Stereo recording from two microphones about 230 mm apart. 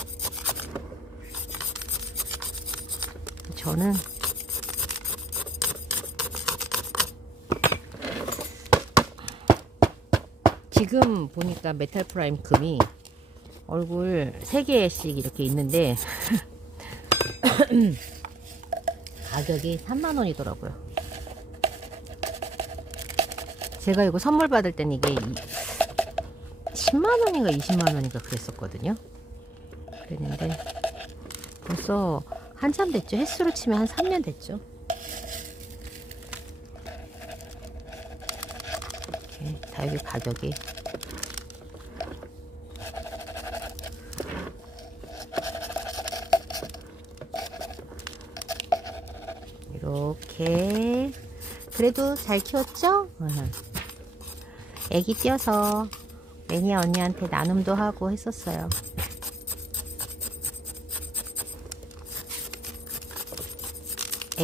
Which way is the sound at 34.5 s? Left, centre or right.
Centre.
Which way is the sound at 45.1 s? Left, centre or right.
Centre.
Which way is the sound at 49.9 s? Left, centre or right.
Right.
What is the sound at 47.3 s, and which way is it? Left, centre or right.
Patter, centre.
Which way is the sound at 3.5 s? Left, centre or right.
Centre.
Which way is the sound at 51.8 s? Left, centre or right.
Centre.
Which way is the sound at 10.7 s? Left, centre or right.
Right.